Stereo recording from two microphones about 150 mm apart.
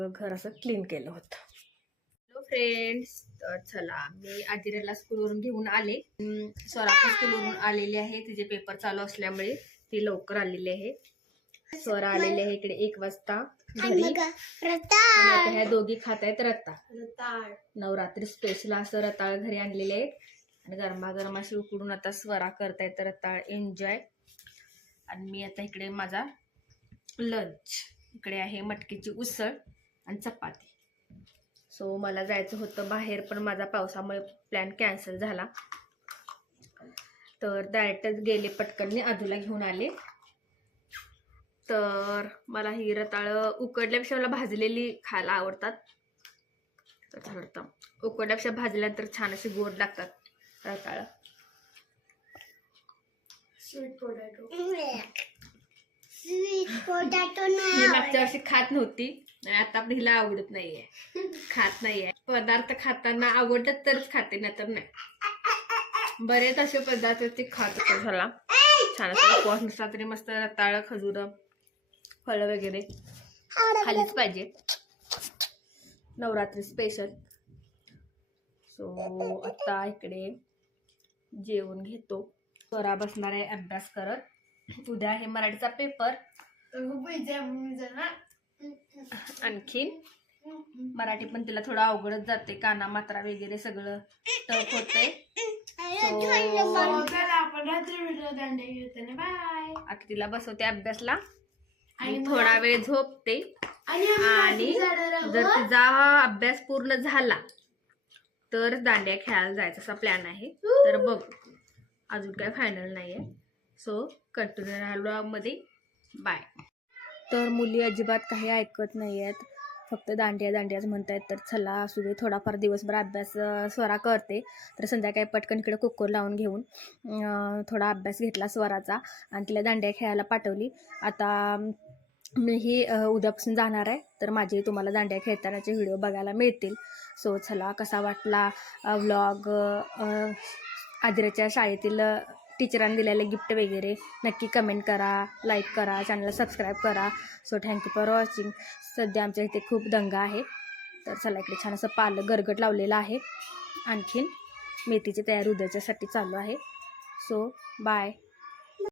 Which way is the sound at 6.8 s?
40° right (ahead or behind).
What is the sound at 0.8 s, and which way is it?
Speech, 15° right (ahead or behind).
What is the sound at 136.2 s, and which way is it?
Speech, 20° left (ahead or behind).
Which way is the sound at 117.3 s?
20° left (ahead or behind).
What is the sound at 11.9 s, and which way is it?
A child's voice, 20° left (ahead or behind).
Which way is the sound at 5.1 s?
25° left (ahead or behind).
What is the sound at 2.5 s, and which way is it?
A woman's voice, centre (ahead or behind).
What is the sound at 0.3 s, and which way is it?
Child singing, 25° right (ahead or behind).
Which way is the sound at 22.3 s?
30° left (ahead or behind).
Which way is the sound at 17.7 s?
40° left (ahead or behind).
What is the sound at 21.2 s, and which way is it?
A child's voice, 25° left (ahead or behind).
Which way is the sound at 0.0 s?
15° right (ahead or behind).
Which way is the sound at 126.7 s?
10° left (ahead or behind).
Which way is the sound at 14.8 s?
25° right (ahead or behind).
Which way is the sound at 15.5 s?
35° left (ahead or behind).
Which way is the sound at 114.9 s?
Centre (ahead or behind).